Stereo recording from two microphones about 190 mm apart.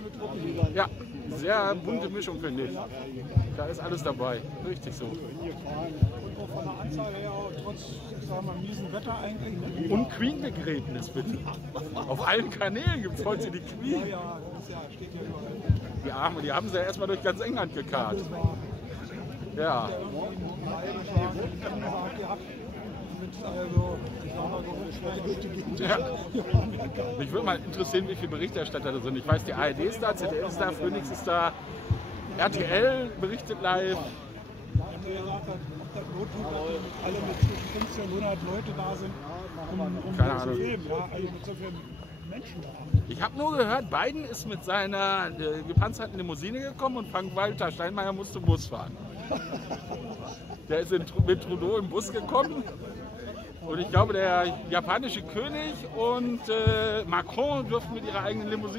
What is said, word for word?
Ja, sehr bunte Mischung, finde ich. Da ist alles dabei. Richtig so. Und auch von der Anzahl her, trotz sagen wir, miesen Wetter eigentlich. Und Queen-Begräbnis, bitte. Auf allen Kanälen gibt es heute die Queen. Ja, ja, das ja, steht hier überall. Die Arme, die haben sie ja erstmal durch ganz England gekarrt. Ja. Ja. Mich würde mal interessieren, wie viele Berichterstatter da sind. Ich weiß, die A R D ist da, Z D F ist da, Phoenix ist da, R T L berichtet live. Alle mit fünfzehnhundert Leute da sind, um, um Keine Ahnung. zu filmen. Ja, also mit so vielen Menschen da. Ich habe nur gehört, Biden ist mit seiner äh, gepanzerten Limousine gekommen und Frank-Walter Steinmeier musste Bus fahren. Der ist in, mit Trudeau im Bus gekommen. Und ich glaube, der japanische König und äh, Macron durften mit ihrer eigenen Limousine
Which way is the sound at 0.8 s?
10° left (ahead or behind).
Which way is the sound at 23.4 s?
30° right (ahead or behind).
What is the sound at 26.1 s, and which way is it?
Speech, 30° right (ahead or behind).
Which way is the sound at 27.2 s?
5° left (ahead or behind).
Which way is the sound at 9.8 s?
10° left (ahead or behind).